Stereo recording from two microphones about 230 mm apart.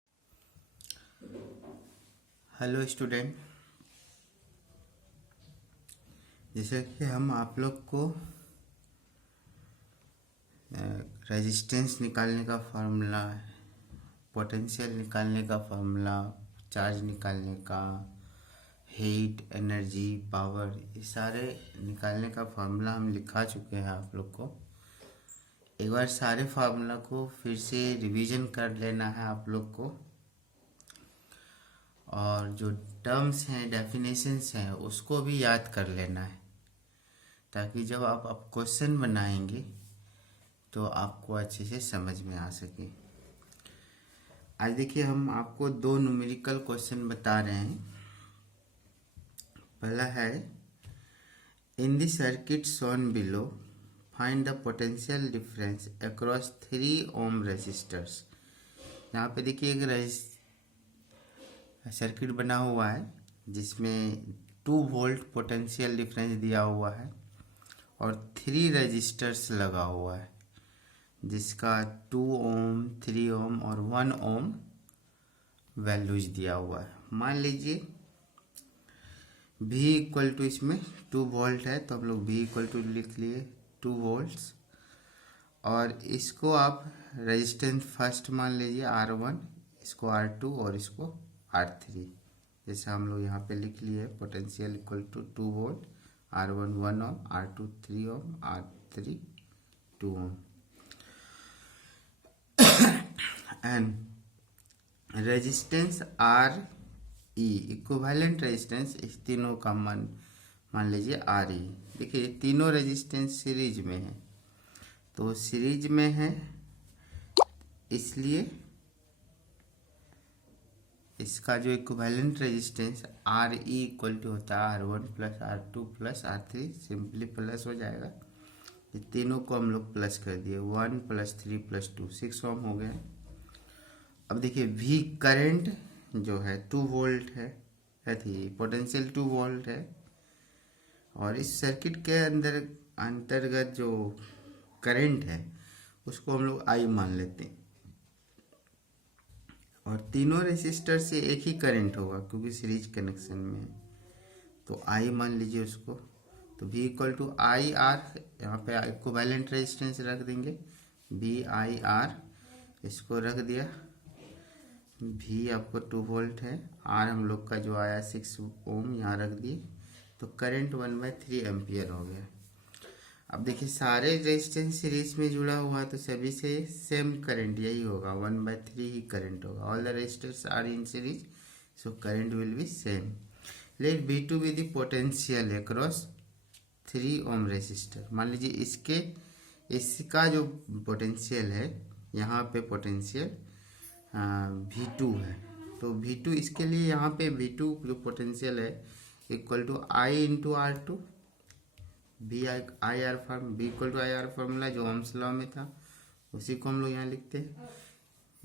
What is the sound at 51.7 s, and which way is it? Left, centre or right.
Speech, right.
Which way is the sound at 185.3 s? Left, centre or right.
Right.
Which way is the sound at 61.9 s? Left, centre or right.
Right.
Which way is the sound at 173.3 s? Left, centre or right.
Right.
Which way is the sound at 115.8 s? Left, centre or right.
Right.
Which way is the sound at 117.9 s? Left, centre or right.
Right.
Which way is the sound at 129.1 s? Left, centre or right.
Right.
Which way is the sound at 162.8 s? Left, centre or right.
Right.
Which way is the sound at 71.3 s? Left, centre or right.
Right.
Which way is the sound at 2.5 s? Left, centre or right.
Right.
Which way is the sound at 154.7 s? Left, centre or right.
Right.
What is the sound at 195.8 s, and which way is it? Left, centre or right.
Speech, right.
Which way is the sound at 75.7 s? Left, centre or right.
Right.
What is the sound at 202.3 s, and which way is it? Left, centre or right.
Speech, right.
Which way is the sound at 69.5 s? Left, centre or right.
Right.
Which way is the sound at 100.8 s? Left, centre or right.
Right.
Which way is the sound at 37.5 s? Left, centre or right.
Right.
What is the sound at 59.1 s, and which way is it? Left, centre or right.
Speech, right.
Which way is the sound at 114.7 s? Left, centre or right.
Right.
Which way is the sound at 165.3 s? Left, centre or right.
Right.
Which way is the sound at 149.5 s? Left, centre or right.
Right.